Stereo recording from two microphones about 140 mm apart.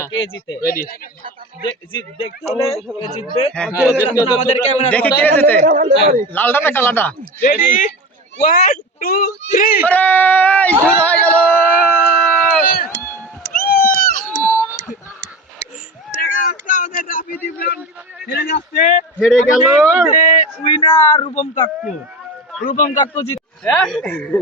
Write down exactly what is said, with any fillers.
কে জিতে রেডি দেখতে হলে কে জিতবে আমাদের ক্যামেরা দেখি কে জিতে লালটা না কালাটা রেডি one two three আরে শুরু হয়ে গেল আমাদের রাফি দিবলান হেরে যাচ্ছে হেরে গেল উইনার রূপম কাকু রূপম কাকু জিত হ্যাঁ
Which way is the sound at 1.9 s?
40° left (ahead or behind).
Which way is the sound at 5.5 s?
75° right (ahead or behind).